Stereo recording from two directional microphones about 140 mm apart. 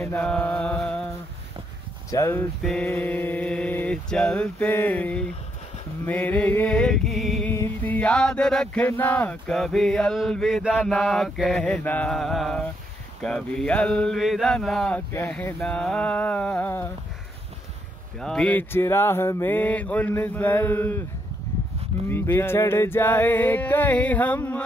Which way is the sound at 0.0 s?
10° left (ahead or behind).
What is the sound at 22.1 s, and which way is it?
Mantra, 15° left (ahead or behind).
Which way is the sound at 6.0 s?
10° left (ahead or behind).